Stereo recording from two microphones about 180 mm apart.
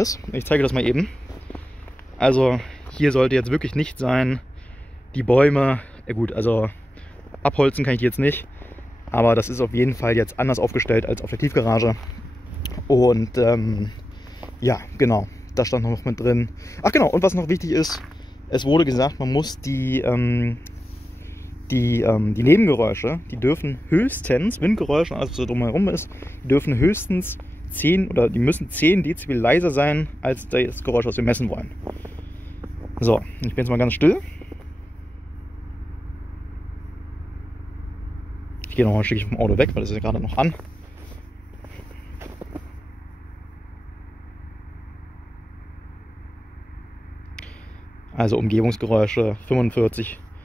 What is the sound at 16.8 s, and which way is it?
Speech, 15° left (ahead or behind).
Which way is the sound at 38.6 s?
10° left (ahead or behind).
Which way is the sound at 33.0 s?
10° left (ahead or behind).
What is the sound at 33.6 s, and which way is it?
Speech, 10° left (ahead or behind).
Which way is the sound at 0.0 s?
15° left (ahead or behind).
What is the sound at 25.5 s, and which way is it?
Speech, 15° left (ahead or behind).